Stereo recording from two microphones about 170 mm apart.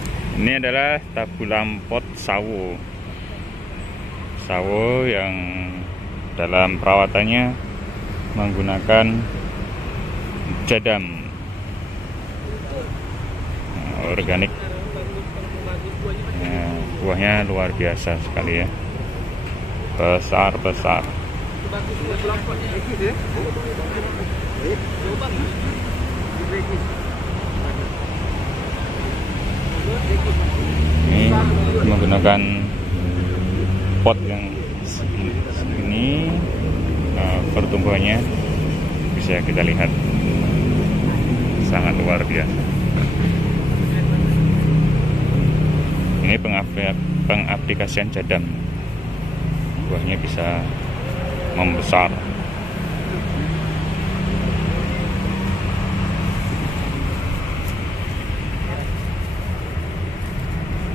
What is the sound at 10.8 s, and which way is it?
Speech, 10° right (ahead or behind).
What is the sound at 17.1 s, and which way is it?
Speech, 10° right (ahead or behind).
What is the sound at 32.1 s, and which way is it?
A man's voice, 25° right (ahead or behind).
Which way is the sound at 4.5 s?
5° right (ahead or behind).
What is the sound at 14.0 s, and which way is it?
Speech, 10° right (ahead or behind).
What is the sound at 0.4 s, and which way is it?
Speech, 5° right (ahead or behind).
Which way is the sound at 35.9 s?
15° right (ahead or behind).